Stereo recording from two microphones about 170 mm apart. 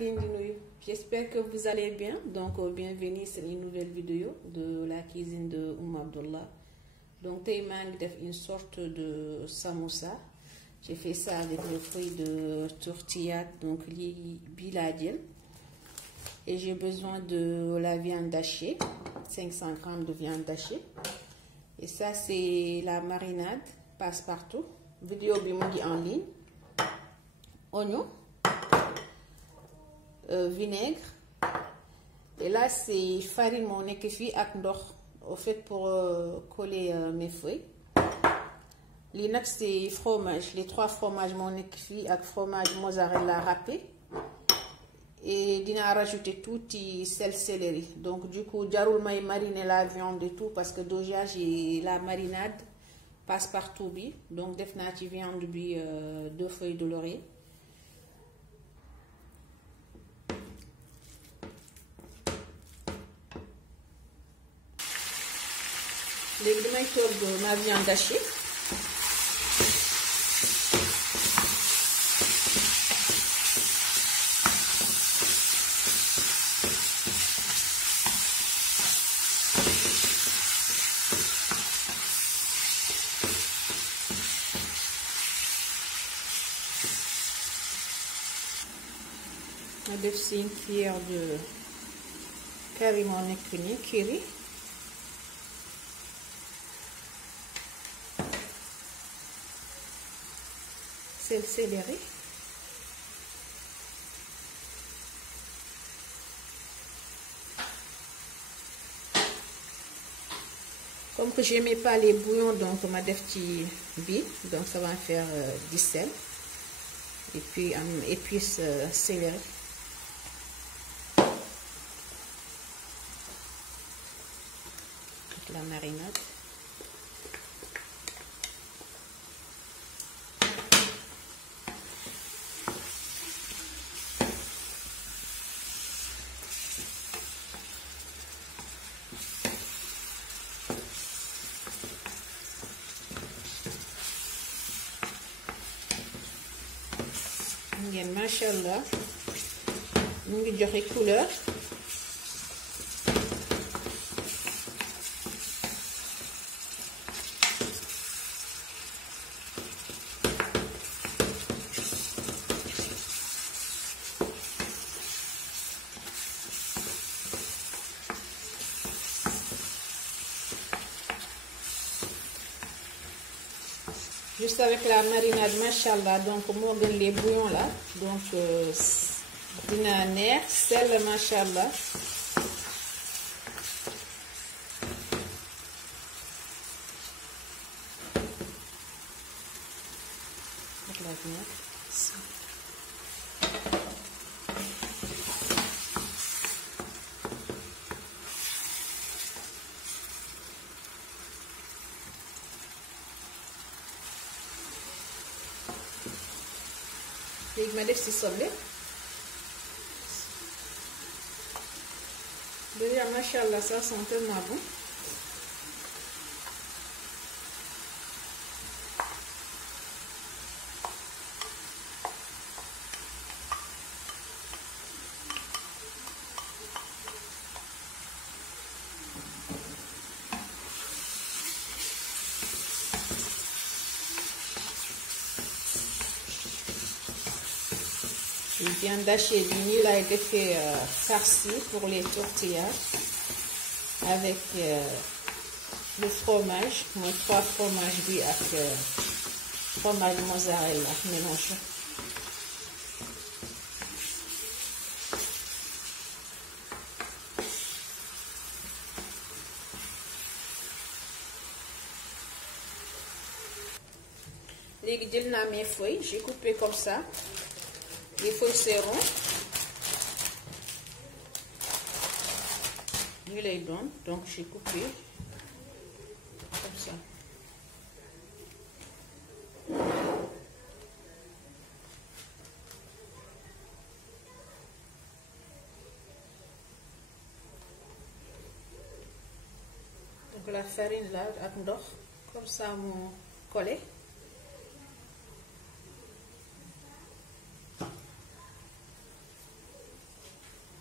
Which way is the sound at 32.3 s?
30° right (ahead or behind).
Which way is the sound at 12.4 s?
50° right (ahead or behind).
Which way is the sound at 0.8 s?
55° right (ahead or behind).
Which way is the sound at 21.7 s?
45° right (ahead or behind).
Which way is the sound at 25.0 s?
35° right (ahead or behind).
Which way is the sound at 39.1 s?
30° right (ahead or behind).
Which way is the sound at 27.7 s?
35° right (ahead or behind).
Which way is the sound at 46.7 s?
45° right (ahead or behind).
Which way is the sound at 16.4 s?
50° right (ahead or behind).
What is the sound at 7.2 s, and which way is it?
A woman's voice, 55° right (ahead or behind).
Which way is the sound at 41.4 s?
30° right (ahead or behind).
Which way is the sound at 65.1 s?
Centre (ahead or behind).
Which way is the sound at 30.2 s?
35° right (ahead or behind).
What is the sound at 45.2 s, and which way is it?
A woman's voice, 40° right (ahead or behind).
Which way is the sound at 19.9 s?
40° right (ahead or behind).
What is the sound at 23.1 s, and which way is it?
A woman's voice, 50° right (ahead or behind).